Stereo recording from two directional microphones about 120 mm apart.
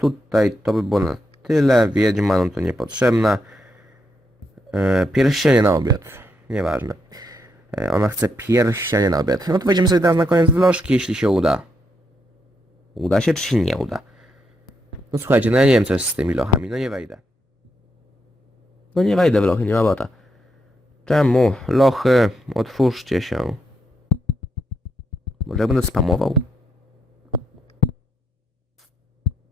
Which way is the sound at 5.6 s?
30° right (ahead or behind).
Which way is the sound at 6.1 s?
20° right (ahead or behind).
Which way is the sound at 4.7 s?
5° right (ahead or behind).